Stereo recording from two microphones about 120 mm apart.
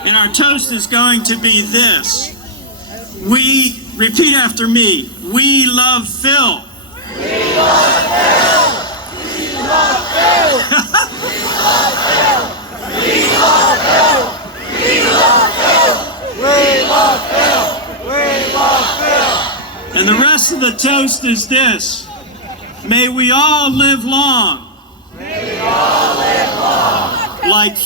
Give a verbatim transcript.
And our toast is going to be this. We, repeat after me, we love Phil. We love Phil. We love Phil. We love Phil. We love Phil. We love Phil. We love Phil. We love Phil. And the rest of the toast is this. May we all live long. May we all live long. Like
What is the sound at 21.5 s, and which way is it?
A man's voice, 50° left (ahead or behind).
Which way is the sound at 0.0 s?
45° left (ahead or behind).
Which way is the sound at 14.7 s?
40° left (ahead or behind).